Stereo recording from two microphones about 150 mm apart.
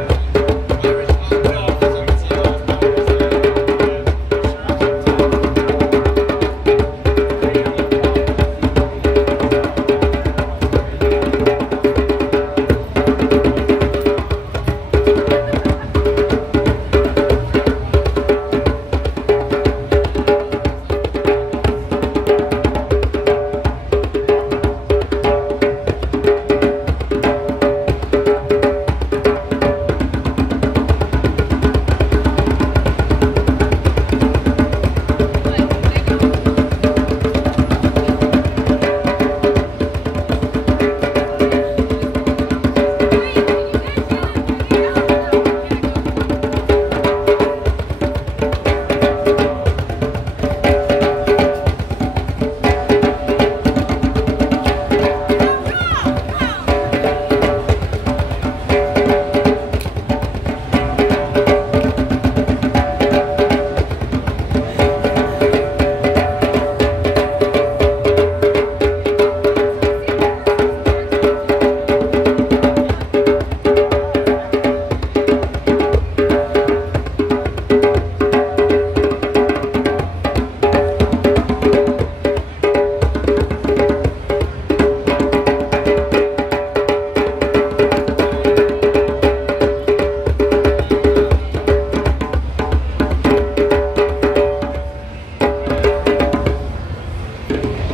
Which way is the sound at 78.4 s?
20° left (ahead or behind).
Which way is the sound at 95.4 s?
25° left (ahead or behind).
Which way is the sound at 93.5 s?
20° left (ahead or behind).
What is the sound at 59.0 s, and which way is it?
Music, 10° left (ahead or behind).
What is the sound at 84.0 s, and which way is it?
Music, 20° left (ahead or behind).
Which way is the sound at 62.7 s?
15° left (ahead or behind).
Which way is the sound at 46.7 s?
25° left (ahead or behind).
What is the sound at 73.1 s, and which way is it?
Music, 25° left (ahead or behind).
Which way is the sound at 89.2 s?
20° left (ahead or behind).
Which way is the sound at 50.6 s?
5° left (ahead or behind).